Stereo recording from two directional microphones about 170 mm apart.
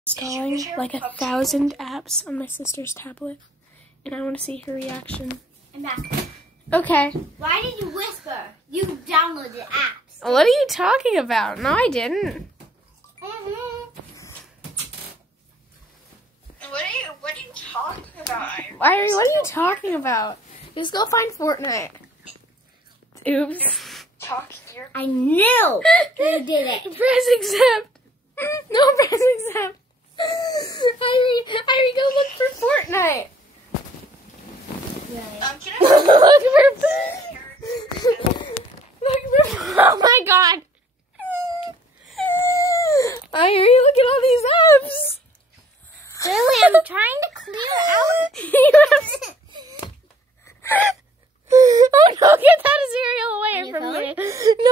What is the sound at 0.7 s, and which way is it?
A woman's voice, 5° left (ahead or behind).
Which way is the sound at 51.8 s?
20° right (ahead or behind).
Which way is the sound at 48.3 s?
10° left (ahead or behind).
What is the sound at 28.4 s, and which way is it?
Speech, 15° left (ahead or behind).